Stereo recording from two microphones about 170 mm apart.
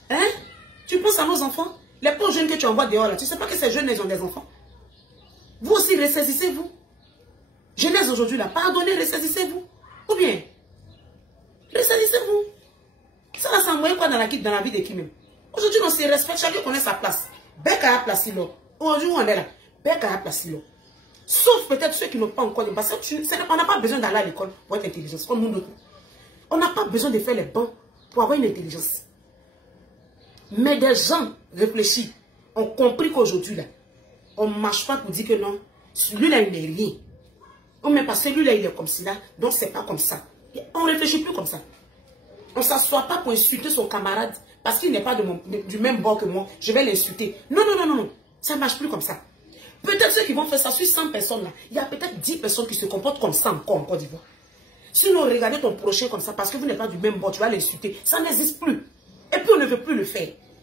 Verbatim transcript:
Hein? Tu penses à nos enfants? Les pauvres jeunes que tu envoies dehors là, tu ne sais pas que ces jeunes, ils ont des enfants? Vous aussi, ressaisissez-vous. Jeunesse aujourd'hui là, pardonnez, ressaisissez-vous. Ou bien, ressaisissez-vous. Ça va s'envoyer quoi dans la, dans la vie de qui même? Aujourd'hui, on se respecte, chacun connaît sa place. Bec à la place, là. Aujourd'hui, on est là. Bec à la place, là. Sauf peut-être ceux qui n'ont pas encore de parce qu'on n'a pas besoin d'aller à l'école pour être intelligent. Comme nous, on n'a pas besoin de faire les bancs pour avoir une intelligence. Mais des gens réfléchis ont compris qu'aujourd'hui, là, on ne marche pas pour dire que non, celui-là, il n'est rien. On ne met pas celui-là, il est comme cela, donc c'est pas comme ça. Et on ne réfléchit plus comme ça. On ne s'assoit pas pour insulter son camarade parce qu'il n'est pas de mon, de, du même bord que moi. Je vais l'insulter. Non, non, non, non, non. Ça ne marche plus comme ça. Peut-être ceux qui vont faire ça sur cent personnes là, il y a peut-être dix personnes qui se comportent comme ça encore en Côte d'Ivoire. Sinon, regardez ton prochain comme ça parce que vous n'êtes pas du même bord, tu vas l'insulter. Ça n'existe plus. Et puis on ne veut plus le faire.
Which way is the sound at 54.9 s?
20° left (ahead or behind).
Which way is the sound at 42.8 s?
20° left (ahead or behind).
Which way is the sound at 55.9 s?
Centre (ahead or behind).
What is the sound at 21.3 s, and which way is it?
Speech, 20° left (ahead or behind).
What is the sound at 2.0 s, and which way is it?
Speech, 20° left (ahead or behind).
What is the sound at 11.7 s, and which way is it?
A woman's voice, 25° left (ahead or behind).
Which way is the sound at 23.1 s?
20° left (ahead or behind).